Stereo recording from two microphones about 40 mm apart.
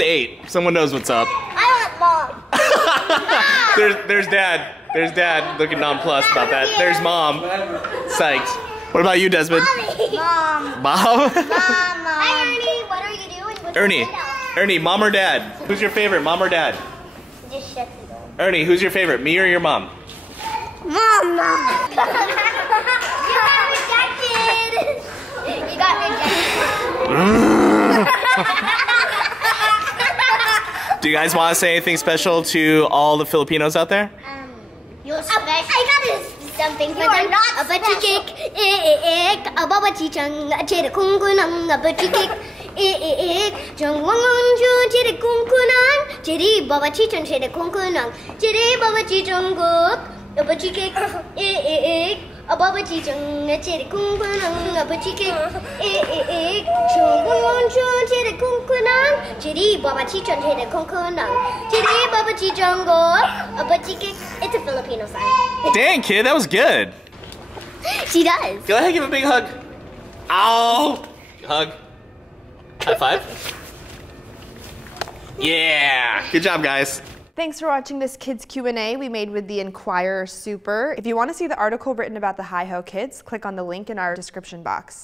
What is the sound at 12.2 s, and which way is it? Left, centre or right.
Children playing, centre.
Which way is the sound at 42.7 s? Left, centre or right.
Centre.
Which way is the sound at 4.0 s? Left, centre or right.
Centre.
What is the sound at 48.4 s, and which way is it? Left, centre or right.
Speech, centre.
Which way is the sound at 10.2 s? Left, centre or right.
Centre.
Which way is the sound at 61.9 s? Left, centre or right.
Centre.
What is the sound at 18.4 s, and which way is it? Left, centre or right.
Speech, centre.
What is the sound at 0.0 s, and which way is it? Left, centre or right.
Children playing, centre.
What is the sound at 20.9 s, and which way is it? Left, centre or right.
A child's voice, centre.